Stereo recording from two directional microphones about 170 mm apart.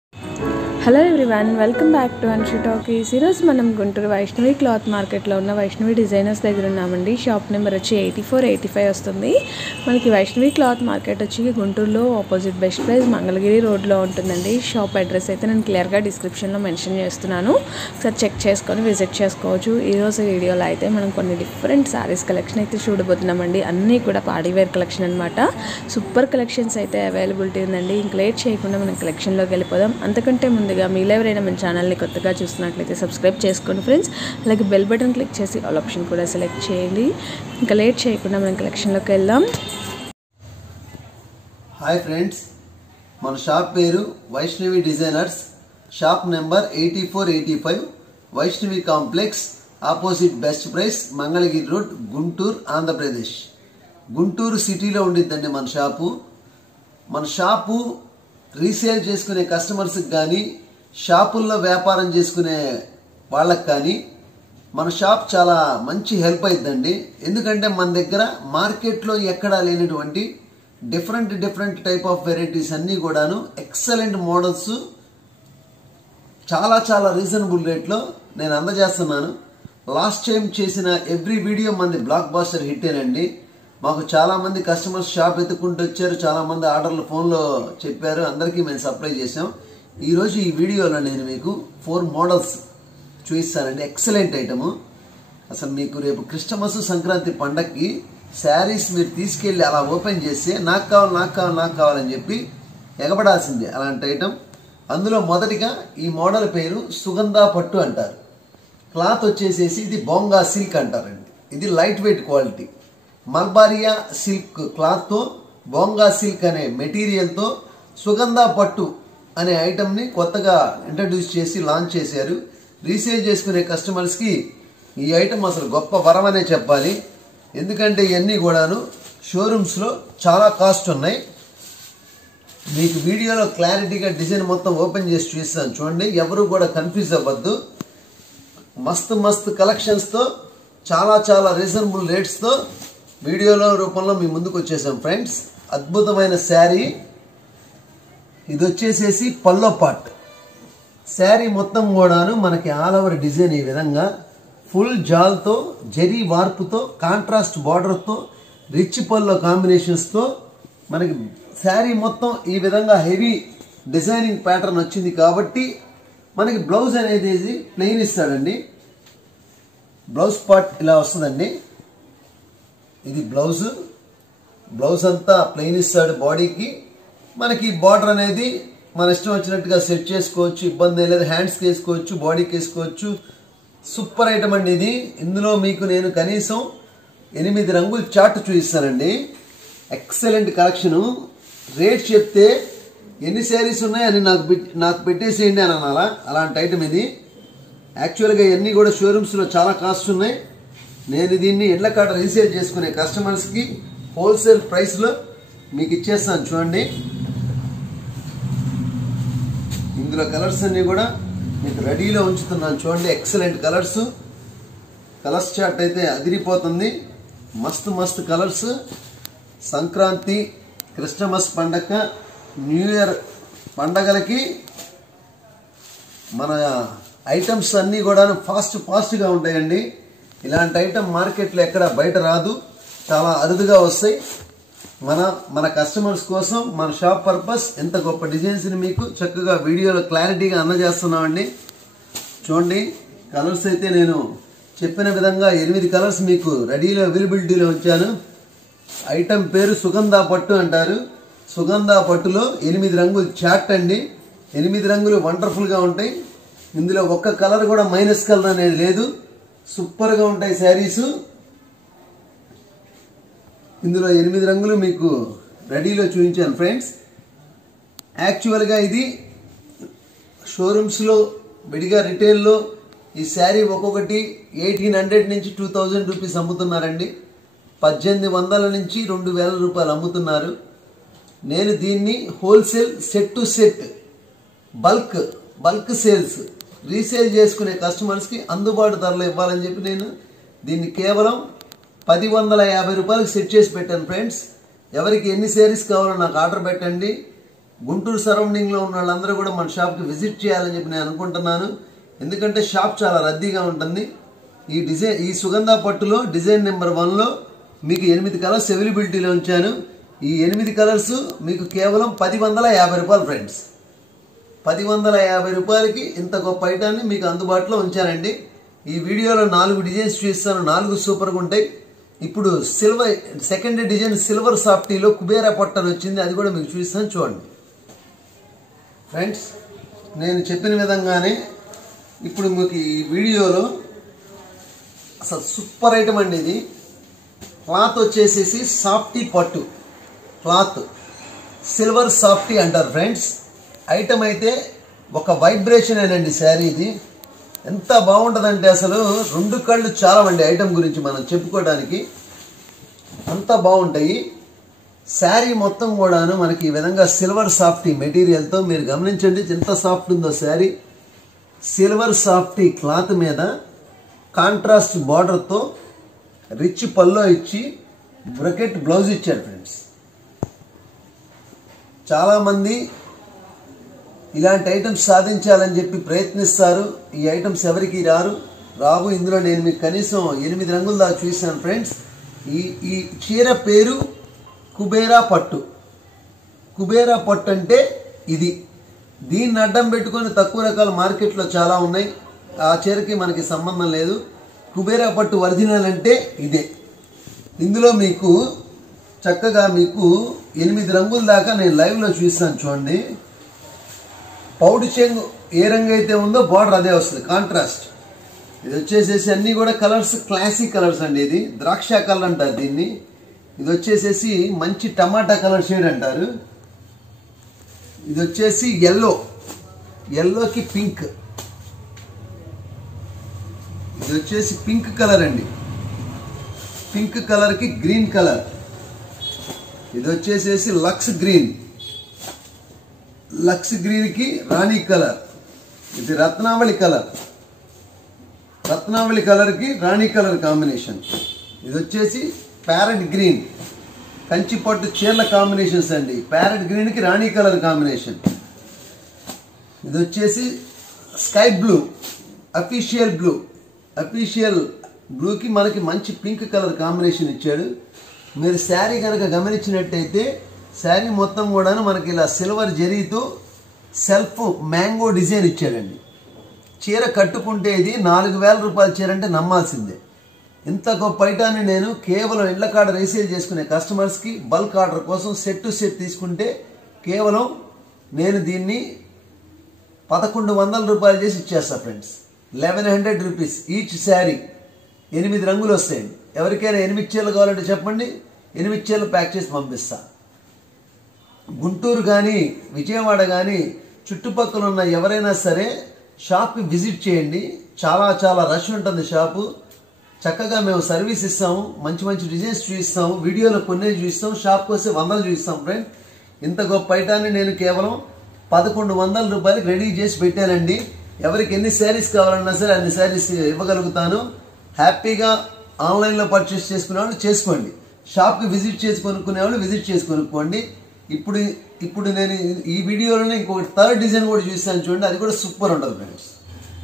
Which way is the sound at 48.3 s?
5° left (ahead or behind).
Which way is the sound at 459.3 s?
25° left (ahead or behind).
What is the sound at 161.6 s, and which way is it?
Speech, centre (ahead or behind).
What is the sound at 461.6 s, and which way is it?
A man's voice, centre (ahead or behind).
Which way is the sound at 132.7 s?
Centre (ahead or behind).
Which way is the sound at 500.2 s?
5° right (ahead or behind).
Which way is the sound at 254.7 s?
Centre (ahead or behind).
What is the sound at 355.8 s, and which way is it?
Speech, centre (ahead or behind).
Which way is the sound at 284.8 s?
Centre (ahead or behind).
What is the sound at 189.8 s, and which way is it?
A man's voice, 5° left (ahead or behind).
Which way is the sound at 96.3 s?
5° left (ahead or behind).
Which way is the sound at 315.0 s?
Centre (ahead or behind).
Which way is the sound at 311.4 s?
Centre (ahead or behind).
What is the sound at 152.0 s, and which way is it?
A man's voice, centre (ahead or behind).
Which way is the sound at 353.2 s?
5° left (ahead or behind).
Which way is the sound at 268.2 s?
Centre (ahead or behind).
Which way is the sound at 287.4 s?
Centre (ahead or behind).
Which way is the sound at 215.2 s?
5° left (ahead or behind).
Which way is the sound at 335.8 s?
5° left (ahead or behind).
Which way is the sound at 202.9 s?
Centre (ahead or behind).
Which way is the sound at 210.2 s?
5° right (ahead or behind).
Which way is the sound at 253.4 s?
15° right (ahead or behind).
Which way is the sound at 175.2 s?
5° left (ahead or behind).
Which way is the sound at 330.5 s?
Centre (ahead or behind).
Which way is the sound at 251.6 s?
20° right (ahead or behind).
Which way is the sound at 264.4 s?
10° right (ahead or behind).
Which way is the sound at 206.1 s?
Centre (ahead or behind).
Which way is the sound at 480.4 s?
Centre (ahead or behind).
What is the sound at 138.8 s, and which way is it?
Speech, 5° left (ahead or behind).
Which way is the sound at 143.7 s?
Centre (ahead or behind).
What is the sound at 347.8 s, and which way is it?
Speech, centre (ahead or behind).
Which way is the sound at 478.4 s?
Centre (ahead or behind).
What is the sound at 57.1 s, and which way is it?
Speech, centre (ahead or behind).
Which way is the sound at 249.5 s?
10° right (ahead or behind).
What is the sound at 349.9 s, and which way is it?
Speech, 5° right (ahead or behind).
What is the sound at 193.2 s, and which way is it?
A man's voice, centre (ahead or behind).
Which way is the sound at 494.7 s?
Centre (ahead or behind).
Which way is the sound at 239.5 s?
10° right (ahead or behind).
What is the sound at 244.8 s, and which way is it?
A man's voice, 20° right (ahead or behind).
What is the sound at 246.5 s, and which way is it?
A man's voice, 20° right (ahead or behind).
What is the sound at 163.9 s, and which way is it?
Speech, centre (ahead or behind).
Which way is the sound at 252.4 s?
Centre (ahead or behind).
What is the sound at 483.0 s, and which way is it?
Speech, centre (ahead or behind).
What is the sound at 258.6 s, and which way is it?
Speech, 5° left (ahead or behind).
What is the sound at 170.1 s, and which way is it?
A man's voice, centre (ahead or behind).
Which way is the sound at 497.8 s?
Centre (ahead or behind).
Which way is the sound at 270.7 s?
Centre (ahead or behind).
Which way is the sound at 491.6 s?
5° right (ahead or behind).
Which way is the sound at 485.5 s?
5° right (ahead or behind).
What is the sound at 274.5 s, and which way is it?
Speech, centre (ahead or behind).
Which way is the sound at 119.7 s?
Centre (ahead or behind).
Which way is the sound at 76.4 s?
Centre (ahead or behind).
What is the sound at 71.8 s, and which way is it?
A man's voice, centre (ahead or behind).